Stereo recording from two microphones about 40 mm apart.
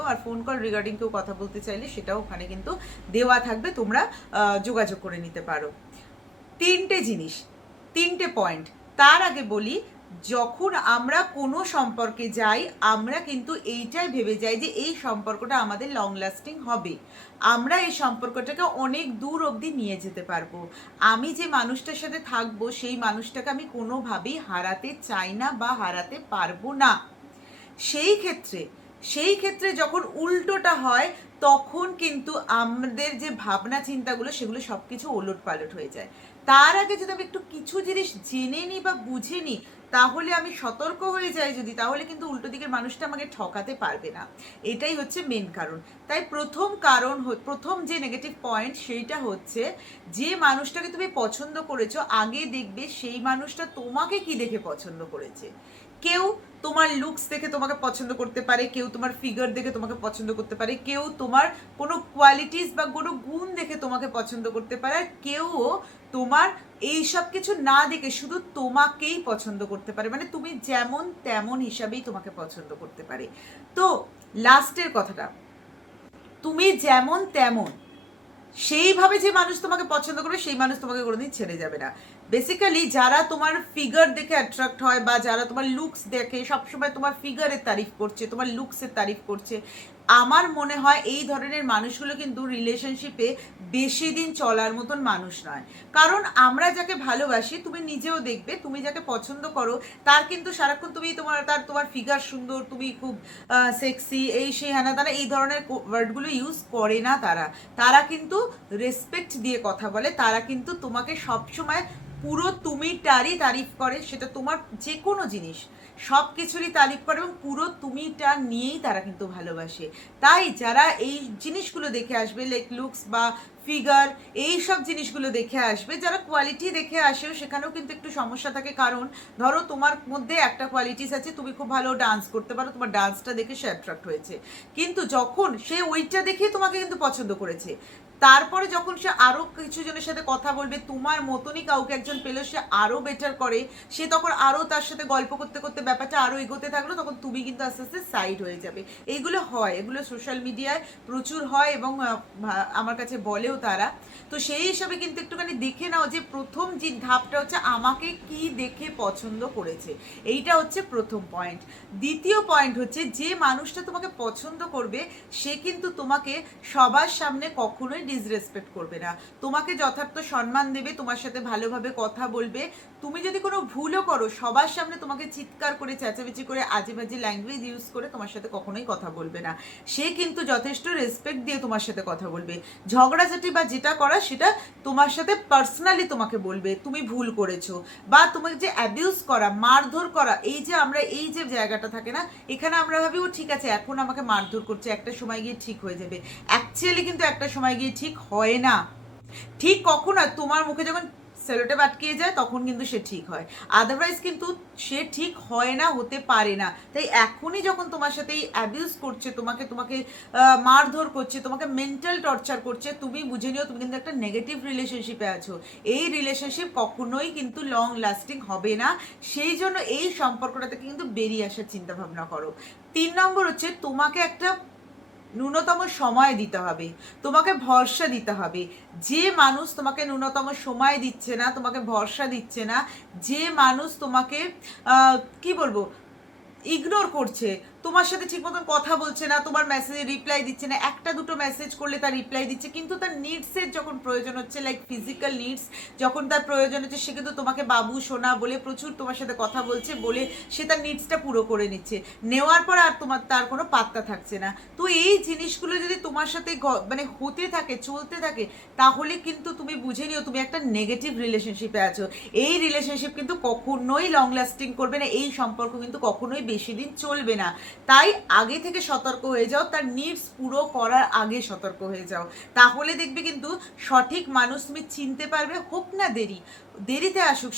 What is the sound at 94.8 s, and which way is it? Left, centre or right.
A woman's voice, left.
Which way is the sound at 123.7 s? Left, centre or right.
Left.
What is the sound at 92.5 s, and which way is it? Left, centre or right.
A woman's voice, left.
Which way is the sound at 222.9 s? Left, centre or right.
Left.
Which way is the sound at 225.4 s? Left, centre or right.
Left.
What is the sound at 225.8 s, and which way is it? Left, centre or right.
Speech, left.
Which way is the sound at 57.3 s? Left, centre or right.
Left.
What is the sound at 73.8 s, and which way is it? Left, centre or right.
A woman's voice, left.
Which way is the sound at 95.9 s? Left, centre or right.
Left.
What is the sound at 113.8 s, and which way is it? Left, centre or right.
A woman's voice, left.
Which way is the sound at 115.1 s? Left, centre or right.
Left.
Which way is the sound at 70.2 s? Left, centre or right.
Left.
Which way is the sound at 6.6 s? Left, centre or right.
Left.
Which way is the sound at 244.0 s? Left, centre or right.
Left.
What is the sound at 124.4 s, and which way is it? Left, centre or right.
A woman's voice, centre.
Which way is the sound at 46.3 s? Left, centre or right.
Left.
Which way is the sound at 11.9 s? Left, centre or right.
Left.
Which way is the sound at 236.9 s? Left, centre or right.
Left.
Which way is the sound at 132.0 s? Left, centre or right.
Left.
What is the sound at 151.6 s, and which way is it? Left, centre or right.
A woman's voice, left.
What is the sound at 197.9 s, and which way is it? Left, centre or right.
Speech, centre.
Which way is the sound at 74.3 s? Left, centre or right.
Left.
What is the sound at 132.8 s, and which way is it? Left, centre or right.
A woman's voice, centre.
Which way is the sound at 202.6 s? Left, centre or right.
Left.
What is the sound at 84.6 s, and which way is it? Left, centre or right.
Speech, centre.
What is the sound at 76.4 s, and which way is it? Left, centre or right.
A woman's voice, left.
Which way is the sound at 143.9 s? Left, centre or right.
Centre.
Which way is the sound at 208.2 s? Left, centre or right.
Left.